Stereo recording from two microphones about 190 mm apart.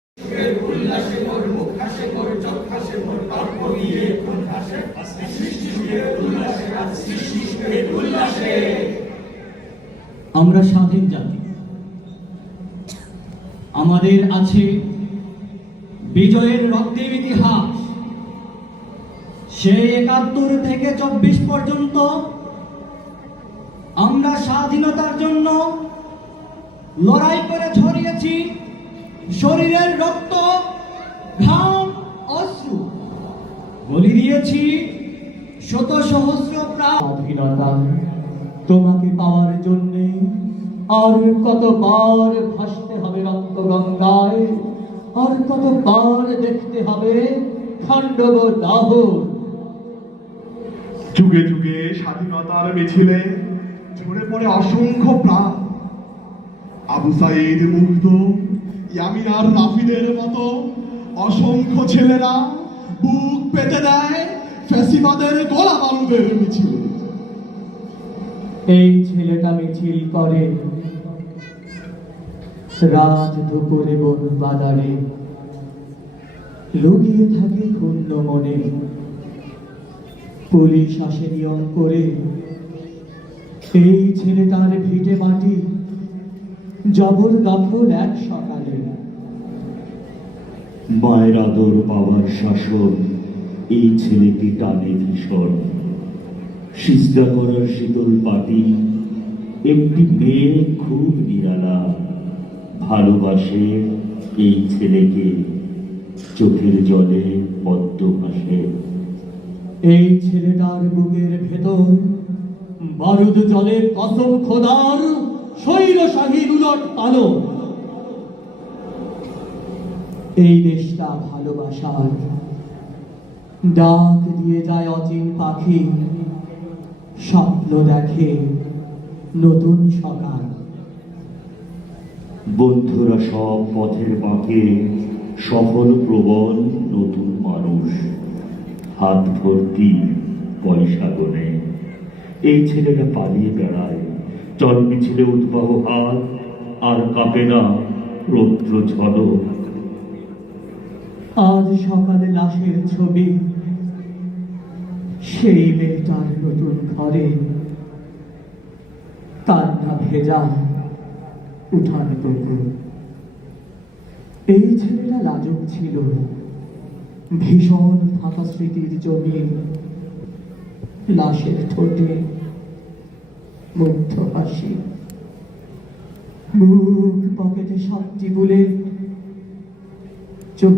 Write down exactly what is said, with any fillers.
উল্লাসে মোর মুখ হাসে মোর চোখ হাসে মোর গল্প নিয়ে কোন হাসে সৃষ্টি সুখের উল্লাসে আজ সৃষ্টি সুখের উল্লাসে। আমরা স্বাধীন জাতি, আমাদের আছে বিজয়ের রক্তের ইতিহাস। সেই একাত্তর থেকে চব্বিশ পর্যন্ত আমরা স্বাধীনতার জন্য লড়াই করে ছড়িয়েছি শরীরের রক্ত, ঘাম, অশ্রু, বলি দিয়েছি শত সহস্র প্রাণ। স্বাধীনতা তোমাকে পাওয়ার জন্য আর কতবার ভাসতে হবে রক্ত গঙ্গায়, আর কতবার দেখতে হবে খান্ডব দাহ। যুগে যুগে স্বাধীনতার মিছিলে ঝরে পড়ে অসংখ্য প্রাণ। আবু সাইদ মুগ্ধ, ইয়ামিন আর রাফিদের মতো অসংখ্য ছেলেরা বুক পেতে দেয় ফ্যাসিবাদের গোলা বারুদের মিছিলে। এই ছেলেটা মিছিল করে রাত দুপুরে বন বাজারে, লুকিয়ে থাকে ক্ষুণ্ণ মনে। পুলিশ আসে নিয়ম করে, এই ছেলেটার ভিটে মাটি জবর দখল এক সকালে। মায়ের আদর বাবার শাসন এই ছেলেটি টানে ভীষণ। সিজদা করার শীতল পাটি একটি মেয়ে খুব নিরালা, ভালোবাসে এই ছেলেকে, চোখের জলে পদ্ম ভাসে। এই ছেলেটার বুকের ভেতর বারুদ জলে কসম খোদার শৈলশাহী উলট পালন। এই দেশটা ভালোবাসার ডাক দিয়ে যায় অচিন পাখি, স্বপ্ন দেখে নতুন সকাল। বন্ধুরা সব পথের বাঁকে সফল প্রবল নতুন মানুষ, হাত ভর্তি পয়সা গনে। এই ছেলেটা পালিয়ে বেড়ায়, চল মিছিলে উদ্বাহ হাত, আর কাঁপে না রৌদ্র ঝলক। আজ সকালে লাশের ছবি সেই মেয়েটার নতুন ঘরে, কান্না ভেজা উঠান পুকুর। এই ছেলেটা লাজুক ছিল, ভীষণ ফাঁকা স্মৃতির জমি, লাশের ঠোঁটে মুগ্ধ হাসি। মুখ পকেটে সাতটি বুলেট,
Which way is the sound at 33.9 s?
35° left (ahead or behind).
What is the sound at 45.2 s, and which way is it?
A man's voice, 35° left (ahead or behind).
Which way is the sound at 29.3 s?
30° left (ahead or behind).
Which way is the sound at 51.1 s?
35° left (ahead or behind).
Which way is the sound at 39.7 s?
35° left (ahead or behind).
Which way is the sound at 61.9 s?
35° left (ahead or behind).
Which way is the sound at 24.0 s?
30° left (ahead or behind).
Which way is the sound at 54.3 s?
35° left (ahead or behind).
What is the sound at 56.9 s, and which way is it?
A man's voice, 35° left (ahead or behind).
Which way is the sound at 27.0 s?
30° left (ahead or behind).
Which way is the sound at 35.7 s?
35° left (ahead or behind).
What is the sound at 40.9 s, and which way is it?
Speech, 35° left (ahead or behind).